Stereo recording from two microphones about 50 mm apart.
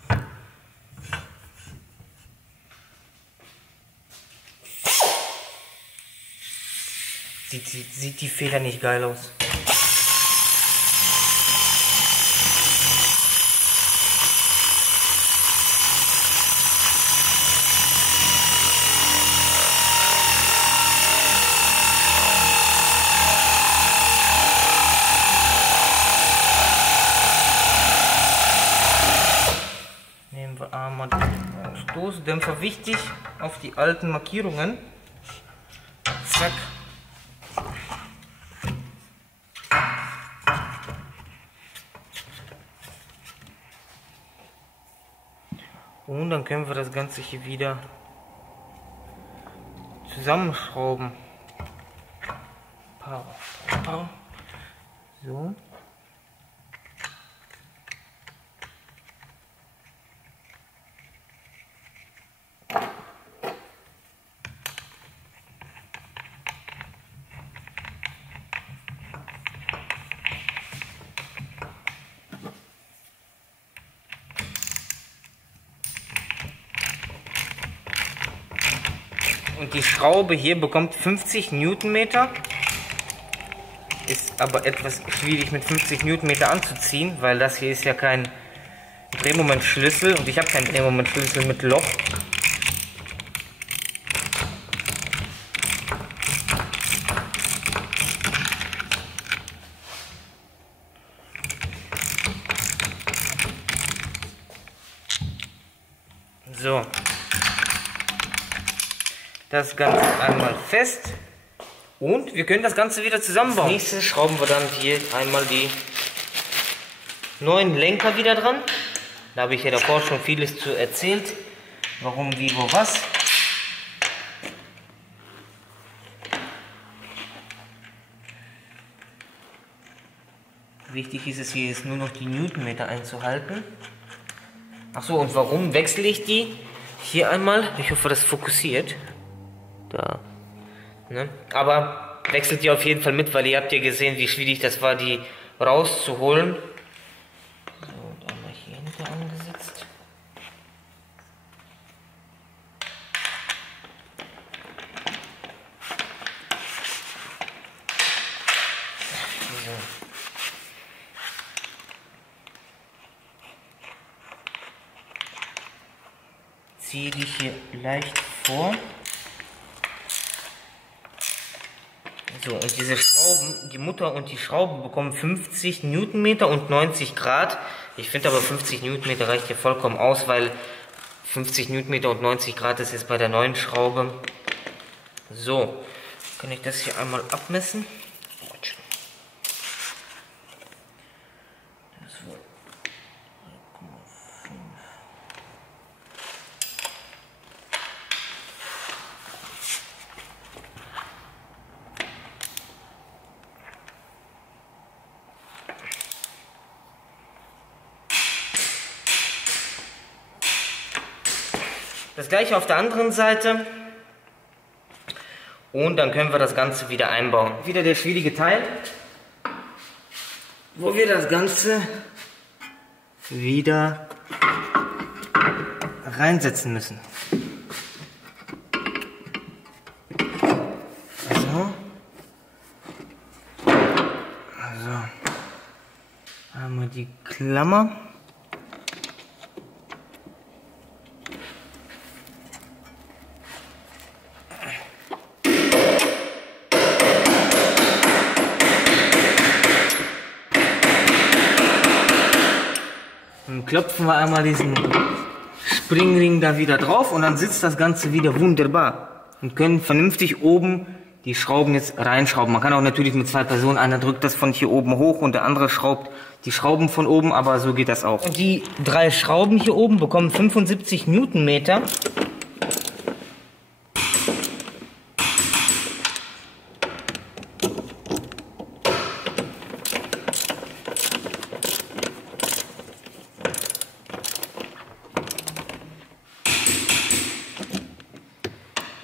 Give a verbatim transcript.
Sieht, sieht, sieht die Feder nicht geil aus. Nehmen wir einmal den Stoßdämpfer, wichtig auf die alten Markierungen. Zack. Und dann können wir das Ganze hier wieder zusammenschrauben. Power, power. So. Und die Schraube hier bekommt fünfzig Newtonmeter. Ist aber etwas schwierig mit fünfzig Newtonmeter anzuziehen, weil das hier ist ja kein Drehmomentschlüssel und ich habe keinen Drehmomentschlüssel mit Loch. So. Das Ganze einmal fest und wir können das Ganze wieder zusammenbauen. Als nächstes schrauben wir dann hier einmal die neuen Lenker wieder dran. Da habe ich ja davor schon vieles zu erzählt. Warum, wie, wo, was. Wichtig ist es hier jetzt nur noch die Newtonmeter einzuhalten. Achso, und warum wechsle ich die? Hier einmal, ich hoffe, das fokussiert. Da. Ne? Aber wechselt ihr auf jeden Fall mit, weil ihr habt ja gesehen, wie schwierig das war, die rauszuholen. So, und einmal hier hinter angesetzt. So. Ziehe die hier leicht vor. So, und diese Schrauben, die Mutter und die Schraube bekommen fünfzig Newtonmeter und neunzig Grad. Ich finde aber fünfzig Newtonmeter reicht hier vollkommen aus, weil fünfzig Newtonmeter und neunzig Grad ist jetzt bei der neuen Schraube. So, kann ich das hier einmal abmessen. Das wohl drei Komma fünf. Das gleiche auf der anderen Seite und dann können wir das Ganze wieder einbauen. Wieder der schwierige Teil, wo wir das Ganze wieder reinsetzen müssen. So. Also einmal die Klammer. Dann klopfen wir einmal diesen Springring da wieder drauf und dann sitzt das Ganze wieder wunderbar und können vernünftig oben die Schrauben jetzt reinschrauben. Man kann auch natürlich mit zwei Personen, einer drückt das von hier oben hoch und der andere schraubt die Schrauben von oben, aber so geht das auch. Und die drei Schrauben hier oben bekommen fünfundsiebzig Newtonmeter.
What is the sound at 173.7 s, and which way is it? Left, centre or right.
Speech, centre.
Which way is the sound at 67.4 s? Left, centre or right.
Centre.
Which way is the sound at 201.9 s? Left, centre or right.
Centre.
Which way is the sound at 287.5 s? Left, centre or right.
Centre.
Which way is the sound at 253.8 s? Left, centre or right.
Centre.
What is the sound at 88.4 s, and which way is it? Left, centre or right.
Computer keyboard, centre.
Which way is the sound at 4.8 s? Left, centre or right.
Centre.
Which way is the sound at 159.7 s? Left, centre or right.
Left.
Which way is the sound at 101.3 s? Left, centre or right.
Centre.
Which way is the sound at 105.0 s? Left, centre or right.
Centre.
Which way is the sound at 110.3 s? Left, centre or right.
Centre.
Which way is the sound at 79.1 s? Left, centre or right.
Centre.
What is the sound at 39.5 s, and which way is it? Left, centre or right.
Dishes, centre.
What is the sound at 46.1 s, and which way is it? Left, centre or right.
Speech, right.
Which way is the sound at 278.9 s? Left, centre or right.
Left.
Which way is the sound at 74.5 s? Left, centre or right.
Centre.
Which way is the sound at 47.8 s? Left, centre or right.
Centre.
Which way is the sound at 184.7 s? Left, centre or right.
Centre.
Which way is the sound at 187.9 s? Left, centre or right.
Left.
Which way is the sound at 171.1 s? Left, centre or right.
Centre.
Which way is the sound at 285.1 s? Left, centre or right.
Centre.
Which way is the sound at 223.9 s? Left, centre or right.
Centre.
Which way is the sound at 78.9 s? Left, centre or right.
Centre.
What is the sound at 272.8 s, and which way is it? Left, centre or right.
Mechanisms, centre.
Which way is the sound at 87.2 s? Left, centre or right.
Right.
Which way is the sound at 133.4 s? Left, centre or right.
Centre.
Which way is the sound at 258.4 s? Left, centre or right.
Centre.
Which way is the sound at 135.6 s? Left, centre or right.
Centre.